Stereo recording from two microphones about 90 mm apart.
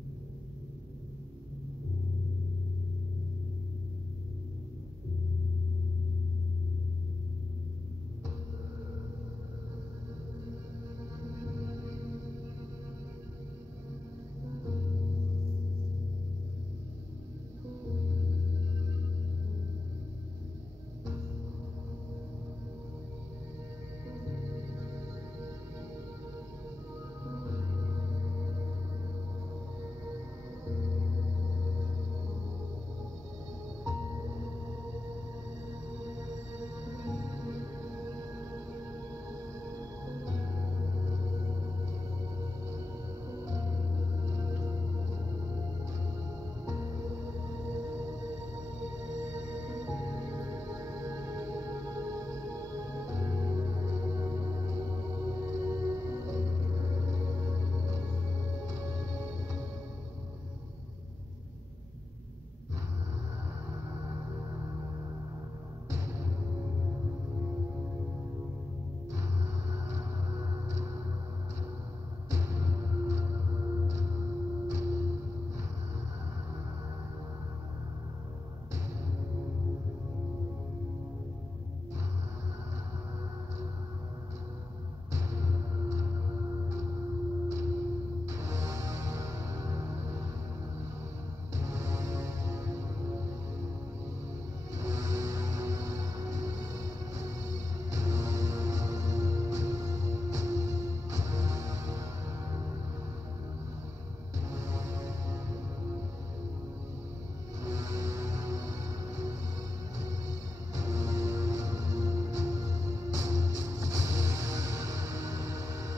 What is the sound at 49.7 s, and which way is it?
Music, 35° right (ahead or behind).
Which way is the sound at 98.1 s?
30° right (ahead or behind).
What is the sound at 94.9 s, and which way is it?
Music, 35° right (ahead or behind).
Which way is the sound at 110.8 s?
35° right (ahead or behind).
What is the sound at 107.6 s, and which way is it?
Music, 30° right (ahead or behind).